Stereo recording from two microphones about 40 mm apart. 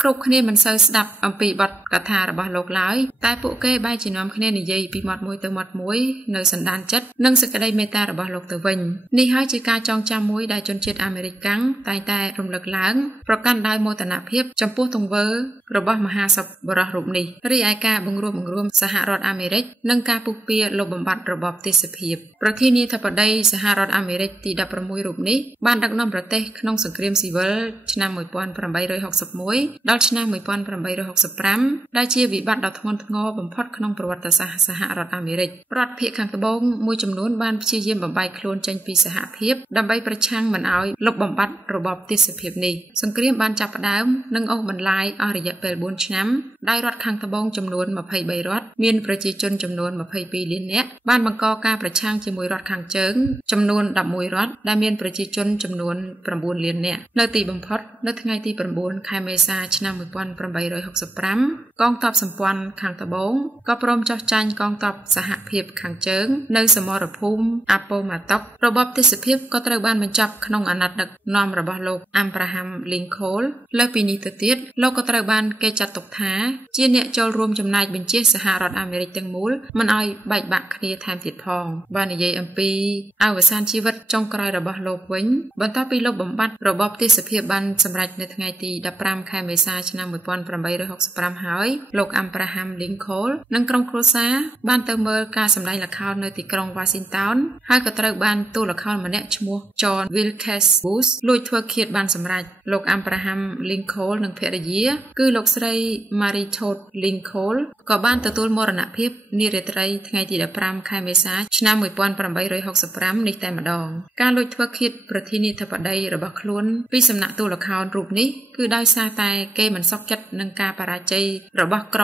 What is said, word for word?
ครุกเนี่ยมันเซอร์สดับอัมปีบดกระถาระบาโลกล้อยใต้ปุกเก้ใบจีนอมคะแนนใหญ่ปีหมดมวยเติมหมดมวยในสันดานจัดนั่งสกัดได้เมตาระบาโลกเตวินนี่ให้จีการจองจามวยได้จนเจ็ดอเมริกันตายแต่รวมหลักล้างประกันได้โมตนาเพียบจำพวกตรงเวอร์ระบามหาสับบรรูปนี้รีไอการบังรวมบังรวมสหรัฐอเมริกนั่งการปุกเปียโลบบัดระบอบเตสเพียบประที่นี้ทับได้สหรัฐอเมริกตีดับประมวยรูปนี้บ้านดักน้อมประเทศขนมสงครามซีเวลชนะมวยปอนประมาณร้อยหกสิบมวยดาวชนะมวยปอนประมาณร้อยหกสิบพรัมได้เชี่ยวิบัติดาวทงงอบ่มพอดขนมประวัติศาสตร์สหรัฐอเมริกรัฐเพียขังตะบงมวยจำนวนบ้านเชี่ยเยี่ยมบ่มใบโคลนจังปีสหเพียบดำใบประชังมันเอาลบบ่มบัดระบอบเตสเพียบนี้สงครามบ้านจับดาวนั่งเอาบรรลัยอริยะเปลบุญช้ำได้รัฐขังตะบงจำนวนมาภัยใบรัฐเมียนประชาชนจำนวนมาภัยปีเลี้ยนเนี้ยบ้านบางกอการประชังจะมวยรัฐขังเจิงจำนวนดับมวยรัฐได้เมียนประชาชนจำนวนประบุญเลี้ยนเนี้ยในตีบ่มพอดในทั้งไงตีประบุญคายเมษาชนะมวยปอนประมาณร้อยหกสิบพรัมกองทัพสัมพันธ์ขังตะบงก็พร้อมจัดจันกองทัพสหเพียบขังเจิงในสมรภูมิอาโปมาตอกระบบติสเพียบก็ตระบ้านบรรจับขนมอนัตดักนอมระบาโลกอัมบราฮัมลิงโคลเลิกปีนี้เตียดโลกก็ตระบ้านเกจัดตกท้าเจียเนี่ยจะรวมจำนายเป็นเชื้อสหรัฐอเมริกามูลมันเอาใบบักคดีแทนติดพองบ้านในยัยอัมปีเอาไว้สร้างชีวิตจงกลายระบาโลกวิ่งบรรทับปีโลกบ่มบัดระบบติสเพียบบันสำหรับในทั้งไงตีดับปรามคายเมษาชนะมวยปอนประมาณร้อยหกสิบพรัมหายโลกอัมบราฮัมลิงโคลนังกรงโครซาบ้านเติมเมอร์การสำได้หลักข่าวในติกรงวอชิงตันให้กระตระบ้านตู้หลักข่าวมันเนชมัวจอห์นวิลเคสบูสลุยทัวร์เขียดบ้านสำรับโลกอัมบราฮัมลิงโคลนังเพรเยียคือโลกสไลมาริโตลิงโคลก็บ้านตัวตัวมรณะเพียบนิเรศไรทั้งไงตีดับปรามคายเมษาชนะมวยปอนประมาณร้อยหกสิบพรัมในแต่มาดองการลุยทัวร์เขียดประเทศนี้ทับได้ระบาดคล้วนปีสำนักตู้หลักข่าวรูปนี้คือได้ซาตายเกมันซอกจัดนังกาปาราเจระบาด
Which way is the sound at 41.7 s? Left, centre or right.
Right.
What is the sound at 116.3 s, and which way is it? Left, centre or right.
Speech, right.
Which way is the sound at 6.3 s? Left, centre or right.
Centre.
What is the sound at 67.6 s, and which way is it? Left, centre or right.
A woman's voice, centre.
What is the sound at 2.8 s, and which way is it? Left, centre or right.
A woman's voice, centre.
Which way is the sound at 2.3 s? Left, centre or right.
Right.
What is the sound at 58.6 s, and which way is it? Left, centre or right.
Speech, right.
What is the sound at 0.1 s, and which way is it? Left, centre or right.
A woman's voice, centre.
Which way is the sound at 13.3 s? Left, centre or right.
Centre.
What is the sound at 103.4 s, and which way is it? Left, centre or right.
Speech, right.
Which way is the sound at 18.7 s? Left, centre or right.
Centre.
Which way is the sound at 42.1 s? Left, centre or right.
Centre.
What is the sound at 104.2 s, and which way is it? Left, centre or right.
A woman's voice, centre.